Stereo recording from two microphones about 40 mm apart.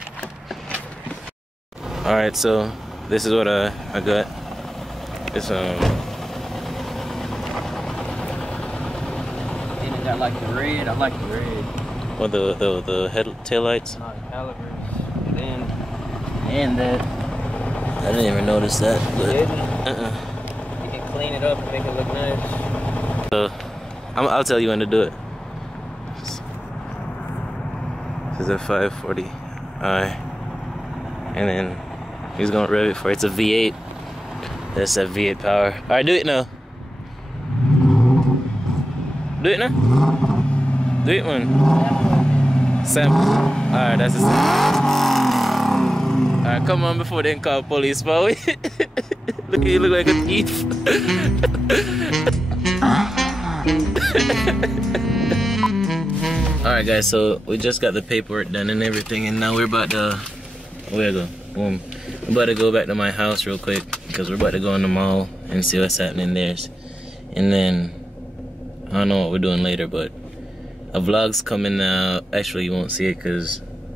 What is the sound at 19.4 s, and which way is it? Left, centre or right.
Speech, left.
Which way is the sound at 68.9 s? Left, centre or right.
Centre.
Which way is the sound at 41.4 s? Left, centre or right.
Centre.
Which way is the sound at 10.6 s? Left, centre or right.
Right.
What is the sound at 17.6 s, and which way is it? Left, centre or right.
Vehicle, left.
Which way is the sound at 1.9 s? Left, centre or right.
Centre.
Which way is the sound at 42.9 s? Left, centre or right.
Centre.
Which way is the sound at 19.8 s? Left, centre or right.
Centre.